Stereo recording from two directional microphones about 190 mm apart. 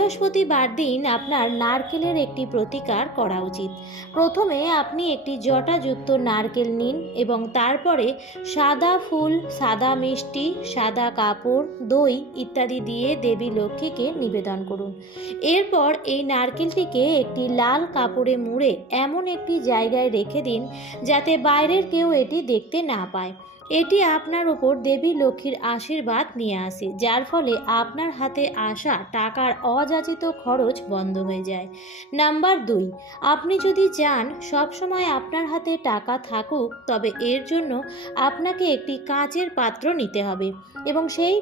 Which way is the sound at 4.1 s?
15° left (ahead or behind).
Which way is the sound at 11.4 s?
15° left (ahead or behind).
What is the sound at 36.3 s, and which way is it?
A woman's voice, 35° left (ahead or behind).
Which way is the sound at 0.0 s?
40° left (ahead or behind).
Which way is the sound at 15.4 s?
40° left (ahead or behind).